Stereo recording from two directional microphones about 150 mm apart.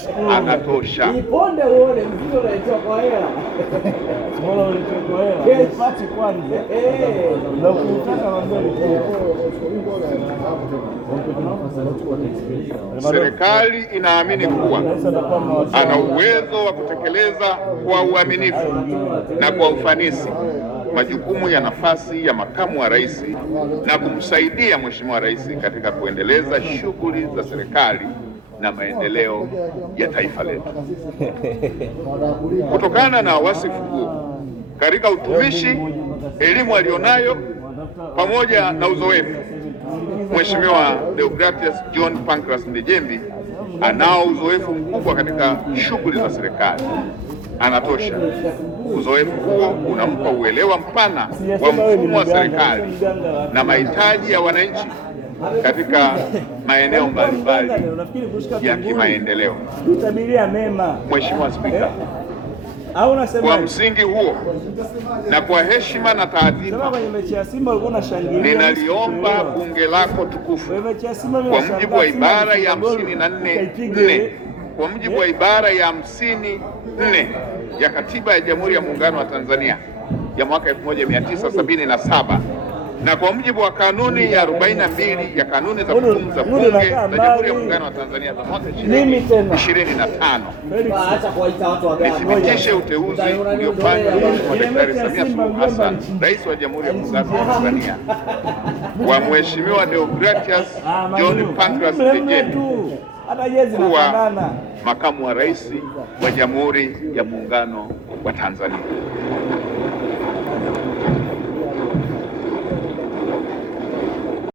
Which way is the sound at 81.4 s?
50° right (ahead or behind).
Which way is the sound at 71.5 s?
50° right (ahead or behind).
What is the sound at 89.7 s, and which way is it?
A man's voice, 50° right (ahead or behind).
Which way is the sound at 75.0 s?
50° right (ahead or behind).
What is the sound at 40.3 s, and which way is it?
A man's voice, 55° right (ahead or behind).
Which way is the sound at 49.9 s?
50° right (ahead or behind).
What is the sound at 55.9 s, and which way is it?
A man's voice, 50° right (ahead or behind).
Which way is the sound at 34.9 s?
50° right (ahead or behind).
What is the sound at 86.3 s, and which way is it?
A man's voice, 50° right (ahead or behind).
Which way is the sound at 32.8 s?
50° right (ahead or behind).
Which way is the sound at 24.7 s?
55° right (ahead or behind).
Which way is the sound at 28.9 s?
45° right (ahead or behind).